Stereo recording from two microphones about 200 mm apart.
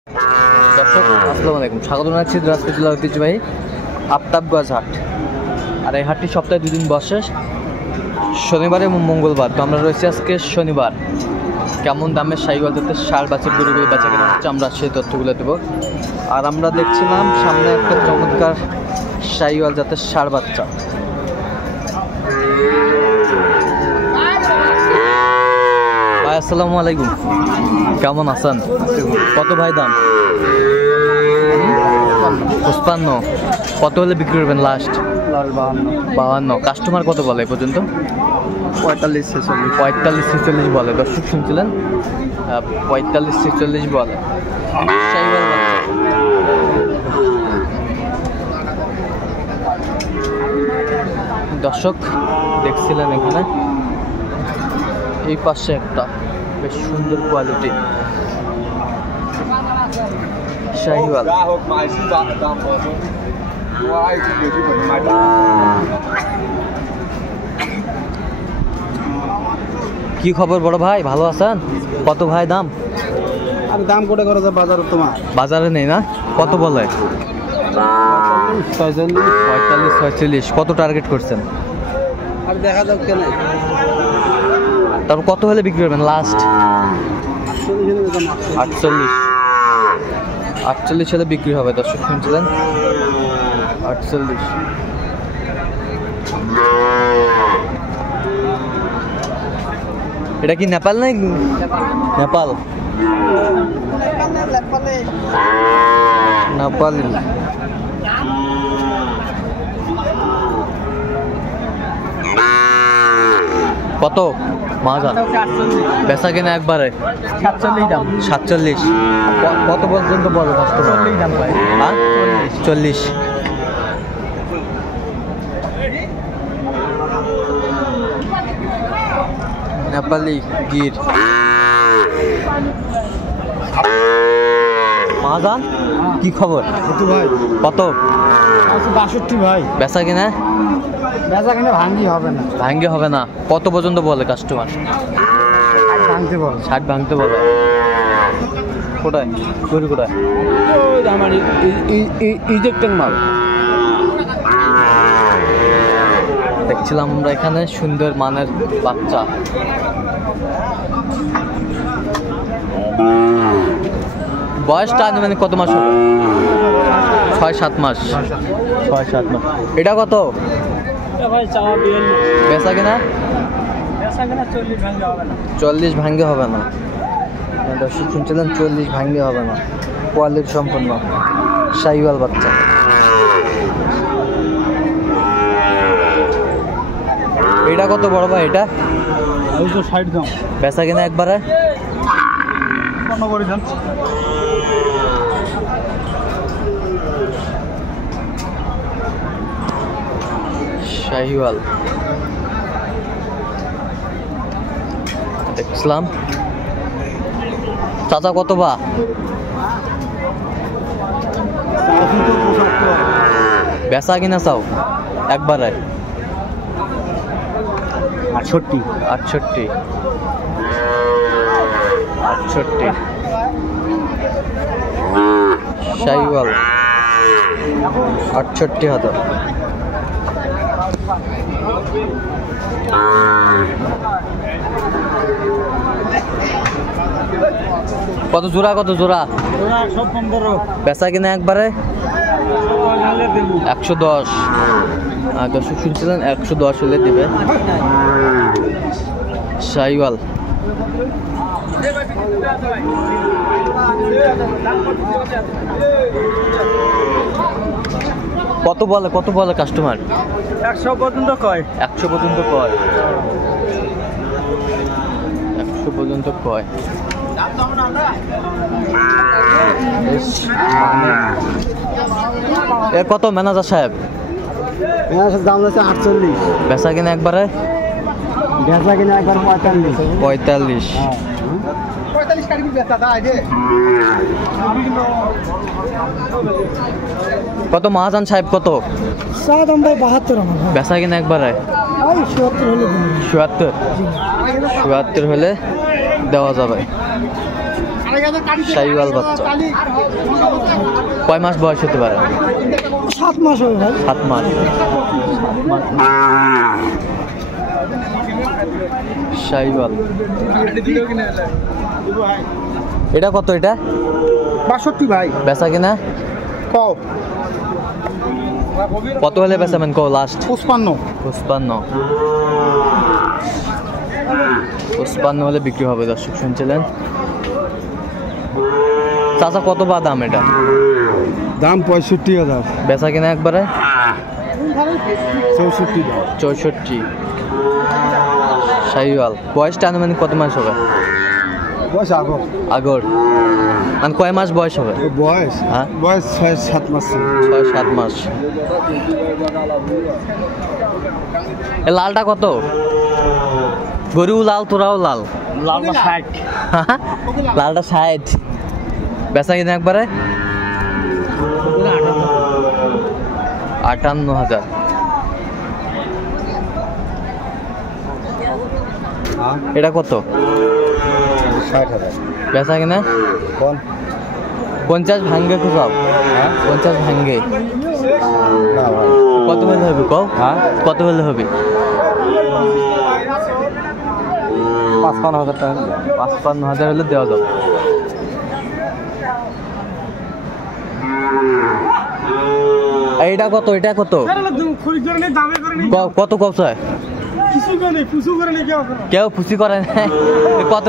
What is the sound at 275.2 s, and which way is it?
Speech, 45° left (ahead or behind).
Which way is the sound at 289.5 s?
40° left (ahead or behind).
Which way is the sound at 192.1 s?
5° right (ahead or behind).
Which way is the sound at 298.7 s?
5° right (ahead or behind).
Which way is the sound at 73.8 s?
40° left (ahead or behind).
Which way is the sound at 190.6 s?
10° right (ahead or behind).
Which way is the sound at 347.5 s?
Centre (ahead or behind).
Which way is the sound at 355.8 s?
35° left (ahead or behind).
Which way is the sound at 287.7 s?
10° right (ahead or behind).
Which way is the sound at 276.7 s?
5° right (ahead or behind).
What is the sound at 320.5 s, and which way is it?
Speech, 30° left (ahead or behind).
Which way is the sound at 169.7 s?
5° left (ahead or behind).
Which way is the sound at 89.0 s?
10° left (ahead or behind).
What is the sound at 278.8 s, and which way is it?
Speech, 45° left (ahead or behind).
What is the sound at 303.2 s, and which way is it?
Speech, 35° left (ahead or behind).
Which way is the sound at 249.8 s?
Centre (ahead or behind).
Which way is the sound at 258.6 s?
15° right (ahead or behind).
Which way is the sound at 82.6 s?
50° left (ahead or behind).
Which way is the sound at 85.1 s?
5° left (ahead or behind).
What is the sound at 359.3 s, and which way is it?
A man's voice, centre (ahead or behind).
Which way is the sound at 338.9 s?
5° left (ahead or behind).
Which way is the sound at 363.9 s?
Centre (ahead or behind).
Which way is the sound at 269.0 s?
60° left (ahead or behind).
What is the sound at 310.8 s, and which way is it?
A man's voice, 60° right (ahead or behind).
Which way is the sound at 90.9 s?
Centre (ahead or behind).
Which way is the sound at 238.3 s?
5° right (ahead or behind).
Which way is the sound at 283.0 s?
55° left (ahead or behind).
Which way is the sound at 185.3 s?
55° left (ahead or behind).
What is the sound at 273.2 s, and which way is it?
Speech, 5° right (ahead or behind).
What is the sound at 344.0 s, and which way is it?
A man's voice, centre (ahead or behind).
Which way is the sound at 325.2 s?
5° right (ahead or behind).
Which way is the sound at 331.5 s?
45° left (ahead or behind).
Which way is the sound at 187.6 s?
10° right (ahead or behind).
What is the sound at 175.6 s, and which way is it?
Speech, 5° left (ahead or behind).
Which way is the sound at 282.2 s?
50° left (ahead or behind).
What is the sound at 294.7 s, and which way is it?
Speech, 5° right (ahead or behind).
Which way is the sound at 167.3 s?
5° left (ahead or behind).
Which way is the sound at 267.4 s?
30° left (ahead or behind).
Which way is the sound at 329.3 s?
5° right (ahead or behind).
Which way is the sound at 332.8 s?
5° left (ahead or behind).